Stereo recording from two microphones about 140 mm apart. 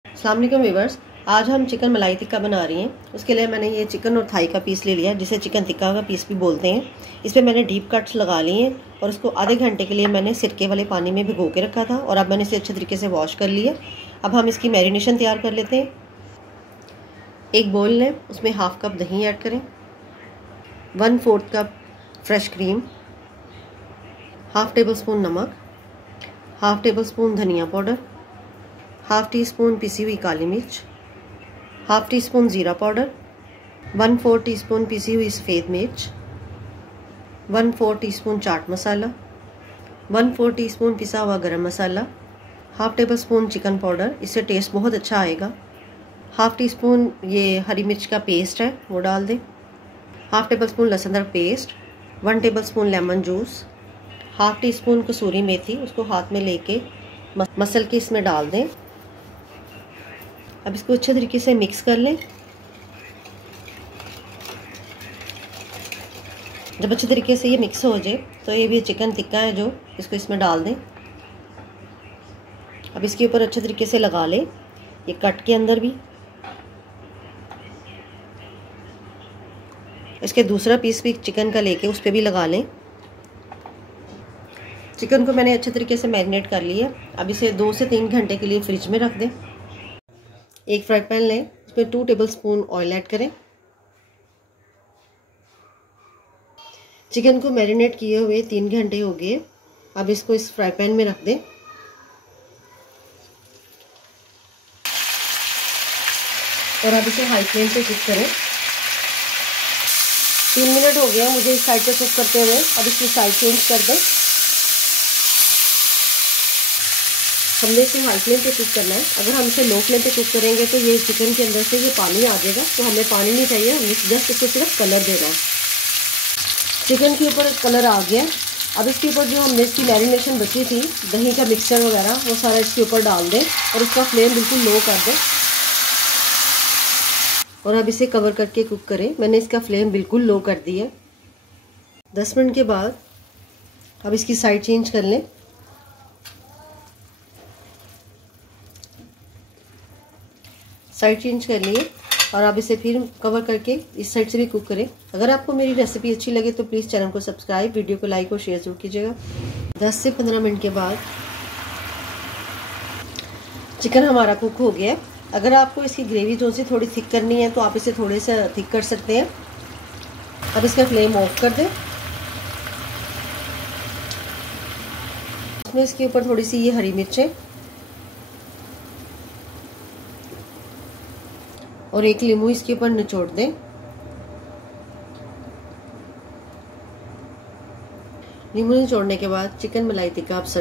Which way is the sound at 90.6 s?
55° left (ahead or behind).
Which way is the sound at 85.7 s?
40° right (ahead or behind).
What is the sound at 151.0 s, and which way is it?
A woman's voice, 45° left (ahead or behind).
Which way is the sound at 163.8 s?
40° left (ahead or behind).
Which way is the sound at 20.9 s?
30° right (ahead or behind).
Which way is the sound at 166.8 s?
50° left (ahead or behind).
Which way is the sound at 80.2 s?
5° right (ahead or behind).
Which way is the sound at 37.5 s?
25° right (ahead or behind).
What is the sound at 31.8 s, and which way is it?
Speech, 30° right (ahead or behind).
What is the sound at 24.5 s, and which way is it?
Speech, 25° right (ahead or behind).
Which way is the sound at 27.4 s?
25° right (ahead or behind).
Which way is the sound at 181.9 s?
40° left (ahead or behind).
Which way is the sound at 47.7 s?
25° right (ahead or behind).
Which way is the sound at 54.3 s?
40° right (ahead or behind).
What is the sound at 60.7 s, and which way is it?
A woman's voice, 50° right (ahead or behind).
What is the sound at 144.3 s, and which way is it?
A woman's voice, 45° left (ahead or behind).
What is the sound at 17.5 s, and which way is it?
A woman's voice, 30° right (ahead or behind).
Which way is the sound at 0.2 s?
35° right (ahead or behind).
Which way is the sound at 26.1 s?
25° right (ahead or behind).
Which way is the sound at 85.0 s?
20° right (ahead or behind).